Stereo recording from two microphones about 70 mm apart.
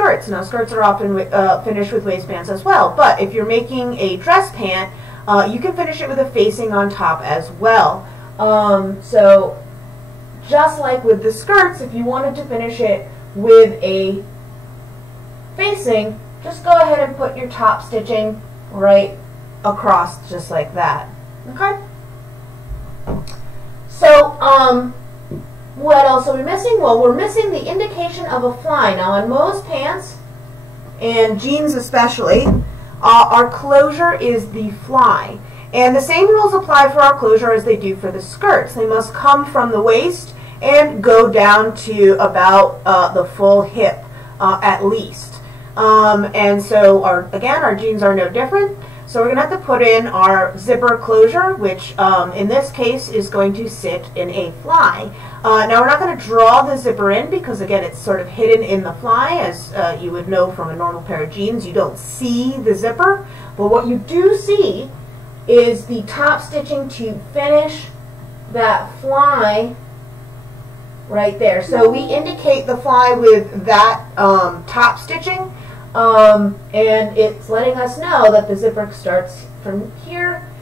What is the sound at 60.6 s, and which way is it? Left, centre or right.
Speech, right.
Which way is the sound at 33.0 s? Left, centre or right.
Right.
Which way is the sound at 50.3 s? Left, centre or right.
Right.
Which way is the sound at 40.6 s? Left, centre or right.
Right.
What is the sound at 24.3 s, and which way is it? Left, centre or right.
Speech, right.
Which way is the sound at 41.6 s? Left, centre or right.
Right.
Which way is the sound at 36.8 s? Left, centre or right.
Right.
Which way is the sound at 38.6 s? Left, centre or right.
Right.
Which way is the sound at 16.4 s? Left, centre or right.
Right.